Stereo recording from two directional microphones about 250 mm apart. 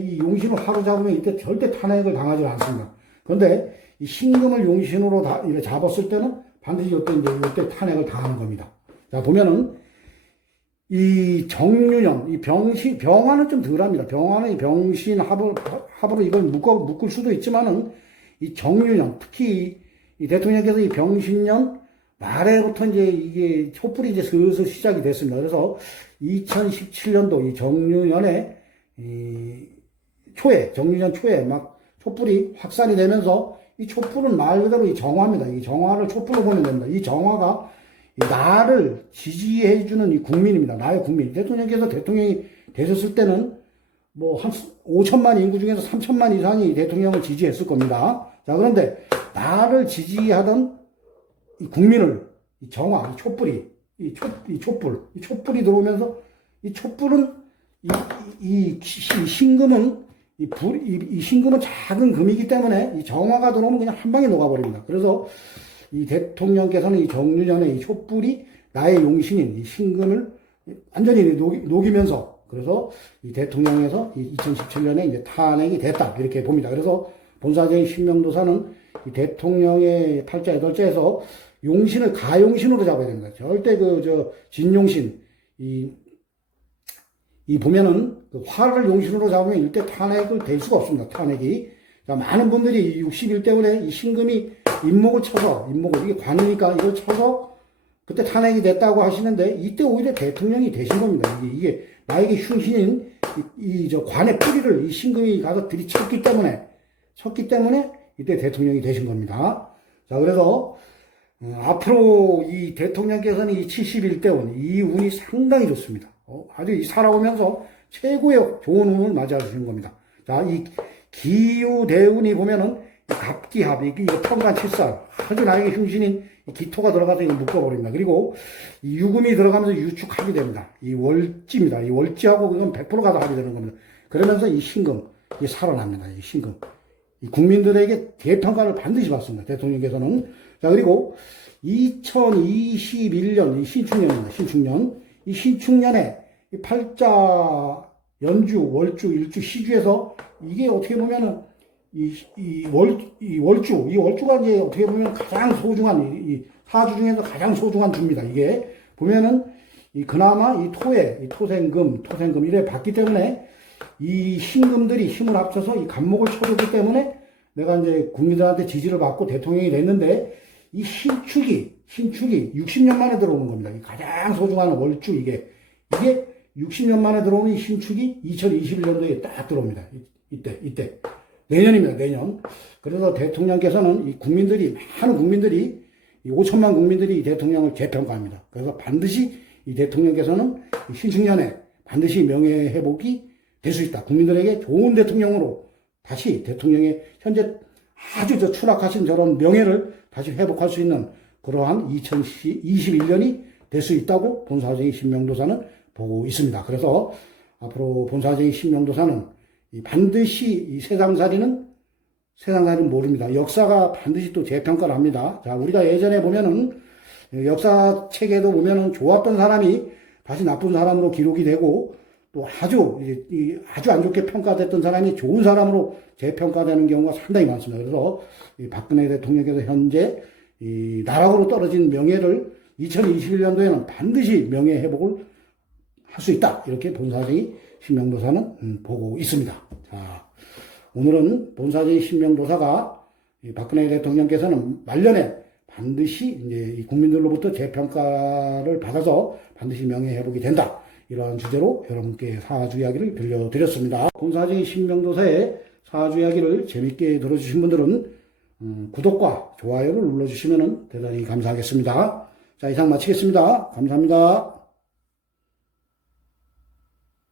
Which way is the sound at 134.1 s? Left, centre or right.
Right.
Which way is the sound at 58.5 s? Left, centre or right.
Right.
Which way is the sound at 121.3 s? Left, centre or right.
Right.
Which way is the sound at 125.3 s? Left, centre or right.
Right.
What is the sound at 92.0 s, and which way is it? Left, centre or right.
Speech, right.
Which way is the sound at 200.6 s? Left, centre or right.
Right.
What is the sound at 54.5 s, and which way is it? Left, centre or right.
Speech, right.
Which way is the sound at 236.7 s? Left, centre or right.
Right.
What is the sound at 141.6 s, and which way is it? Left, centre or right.
Speech, right.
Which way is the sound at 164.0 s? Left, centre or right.
Right.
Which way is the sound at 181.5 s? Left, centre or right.
Right.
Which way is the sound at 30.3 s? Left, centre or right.
Right.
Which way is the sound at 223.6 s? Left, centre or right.
Right.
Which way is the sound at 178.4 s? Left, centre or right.
Right.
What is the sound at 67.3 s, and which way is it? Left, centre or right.
Speech, right.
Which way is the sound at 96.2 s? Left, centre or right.
Right.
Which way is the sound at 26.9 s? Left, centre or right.
Right.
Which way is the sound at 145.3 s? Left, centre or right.
Right.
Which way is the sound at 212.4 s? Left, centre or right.
Right.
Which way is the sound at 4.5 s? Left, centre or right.
Right.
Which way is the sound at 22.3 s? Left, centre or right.
Right.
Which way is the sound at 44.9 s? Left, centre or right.
Right.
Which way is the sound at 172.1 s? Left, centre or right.
Right.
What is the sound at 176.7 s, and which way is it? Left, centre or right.
Speech, right.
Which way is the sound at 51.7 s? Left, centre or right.
Right.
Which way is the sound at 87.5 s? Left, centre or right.
Right.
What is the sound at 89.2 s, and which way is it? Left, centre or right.
Speech, right.